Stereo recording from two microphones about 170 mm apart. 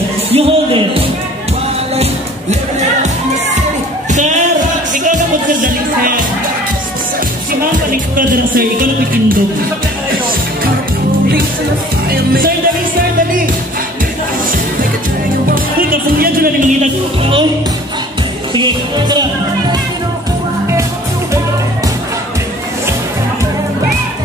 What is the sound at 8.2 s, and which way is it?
Music, 55° right (ahead or behind).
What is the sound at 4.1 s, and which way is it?
Music, 45° right (ahead or behind).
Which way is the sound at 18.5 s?
25° right (ahead or behind).